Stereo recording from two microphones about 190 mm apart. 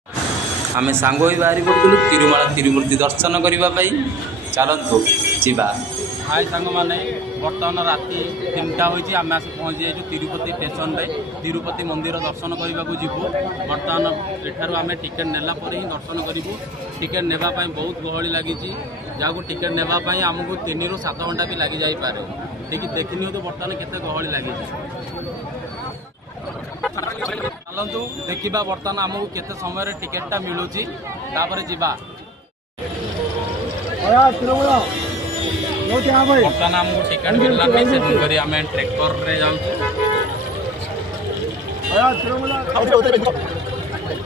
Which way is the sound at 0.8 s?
10° right (ahead or behind).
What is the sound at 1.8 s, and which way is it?
Speech, 10° left (ahead or behind).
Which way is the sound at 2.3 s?
10° right (ahead or behind).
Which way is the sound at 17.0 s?
15° right (ahead or behind).